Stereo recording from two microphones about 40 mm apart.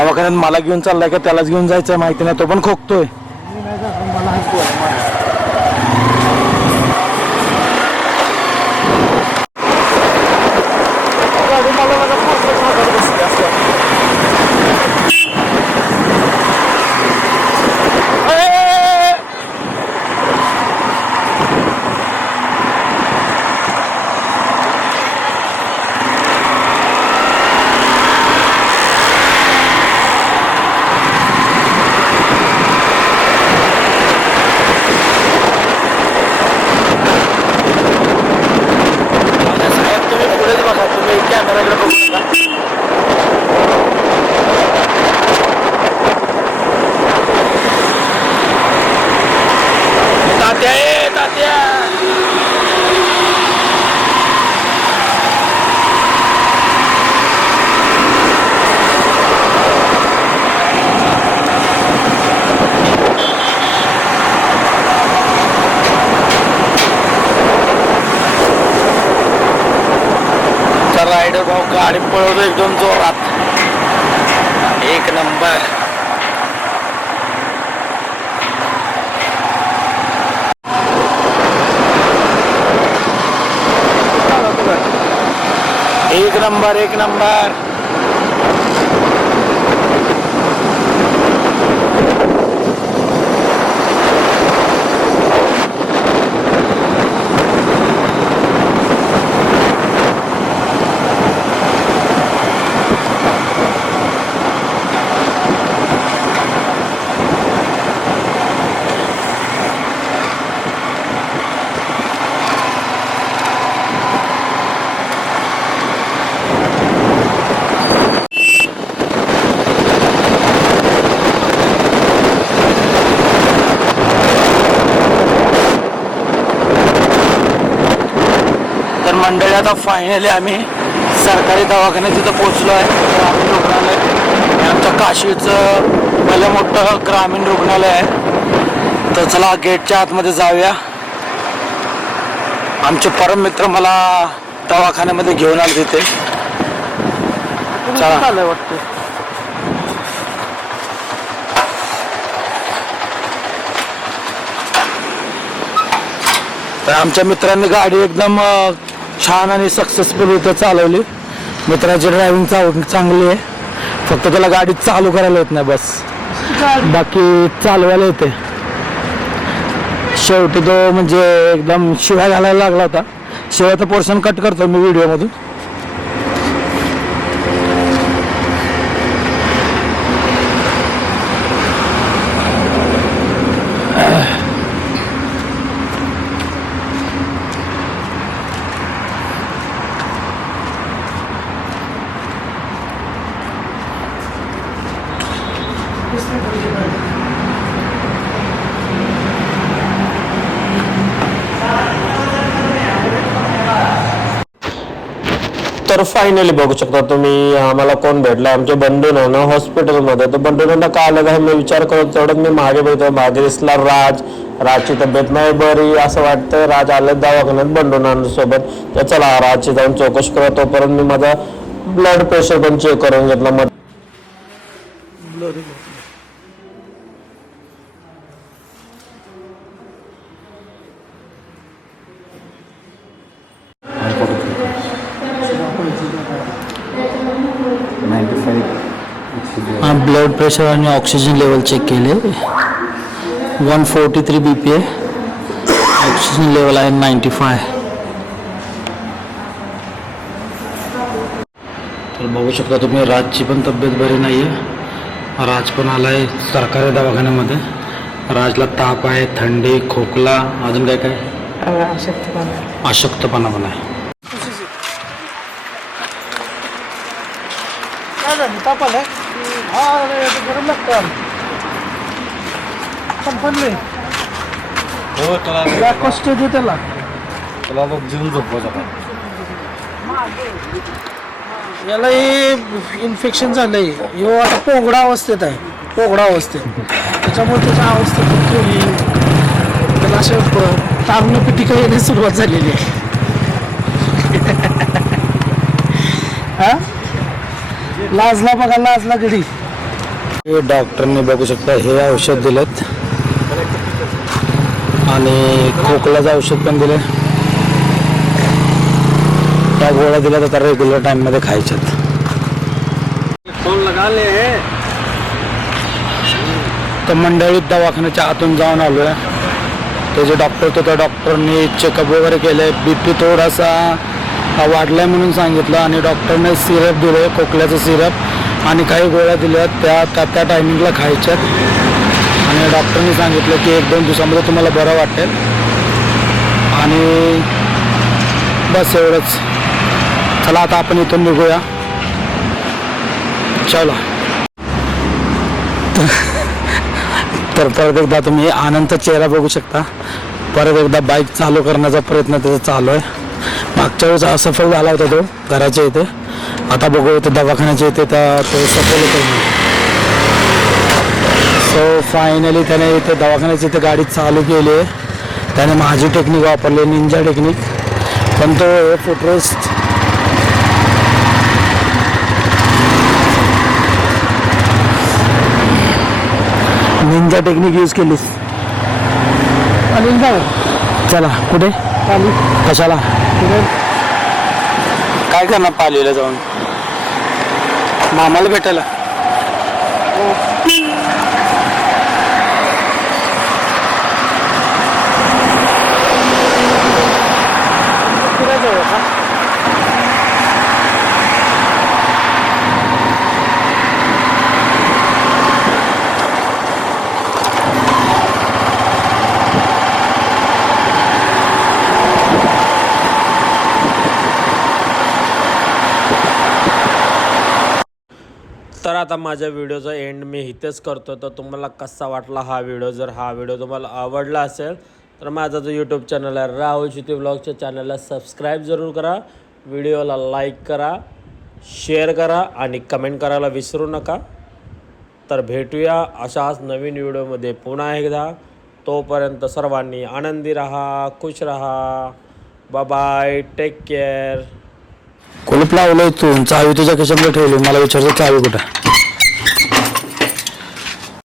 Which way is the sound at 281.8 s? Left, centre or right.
Centre.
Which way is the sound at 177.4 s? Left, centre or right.
Left.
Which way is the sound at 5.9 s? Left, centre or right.
Left.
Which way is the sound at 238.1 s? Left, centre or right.
Left.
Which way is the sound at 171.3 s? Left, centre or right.
Centre.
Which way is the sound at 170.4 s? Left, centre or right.
Left.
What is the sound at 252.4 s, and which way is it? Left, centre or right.
A man's voice, centre.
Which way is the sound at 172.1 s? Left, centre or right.
Centre.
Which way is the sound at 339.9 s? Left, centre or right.
Centre.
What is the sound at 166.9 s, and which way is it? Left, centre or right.
Speech, right.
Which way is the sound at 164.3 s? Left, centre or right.
Centre.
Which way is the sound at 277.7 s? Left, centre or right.
Centre.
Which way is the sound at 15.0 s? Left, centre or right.
Right.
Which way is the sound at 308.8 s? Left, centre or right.
Centre.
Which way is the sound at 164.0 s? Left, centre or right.
Right.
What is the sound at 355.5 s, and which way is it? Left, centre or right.
A man's voice, centre.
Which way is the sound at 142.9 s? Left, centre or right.
Centre.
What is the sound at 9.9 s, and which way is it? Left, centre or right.
Vehicle, right.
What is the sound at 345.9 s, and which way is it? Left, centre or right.
Speech, centre.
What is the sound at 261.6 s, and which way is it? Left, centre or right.
A woman's voice, centre.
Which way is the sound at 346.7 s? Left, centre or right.
Centre.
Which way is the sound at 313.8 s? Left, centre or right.
Right.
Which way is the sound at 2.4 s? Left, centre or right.
Centre.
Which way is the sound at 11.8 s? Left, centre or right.
Centre.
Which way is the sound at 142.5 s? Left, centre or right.
Centre.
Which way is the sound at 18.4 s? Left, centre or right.
Right.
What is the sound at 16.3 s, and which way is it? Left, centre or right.
Vehicle, left.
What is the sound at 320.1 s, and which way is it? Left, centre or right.
Speech, centre.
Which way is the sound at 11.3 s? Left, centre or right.
Centre.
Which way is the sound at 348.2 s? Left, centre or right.
Centre.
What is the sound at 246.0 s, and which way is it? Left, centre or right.
A man's voice, centre.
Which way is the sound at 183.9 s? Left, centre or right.
Right.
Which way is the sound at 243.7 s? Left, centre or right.
Centre.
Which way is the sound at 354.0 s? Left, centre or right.
Centre.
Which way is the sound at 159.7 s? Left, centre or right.
Right.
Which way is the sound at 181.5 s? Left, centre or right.
Left.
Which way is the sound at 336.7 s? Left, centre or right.
Centre.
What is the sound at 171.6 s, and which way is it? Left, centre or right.
Speech, right.